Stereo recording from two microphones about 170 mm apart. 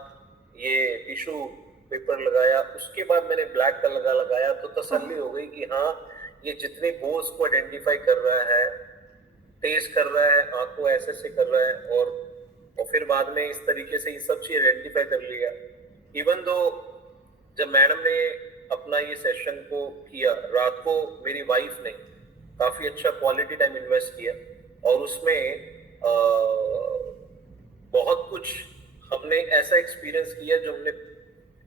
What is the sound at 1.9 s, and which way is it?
Speech, 55° right (ahead or behind).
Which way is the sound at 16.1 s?
60° right (ahead or behind).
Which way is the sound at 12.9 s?
60° right (ahead or behind).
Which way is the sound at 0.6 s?
55° right (ahead or behind).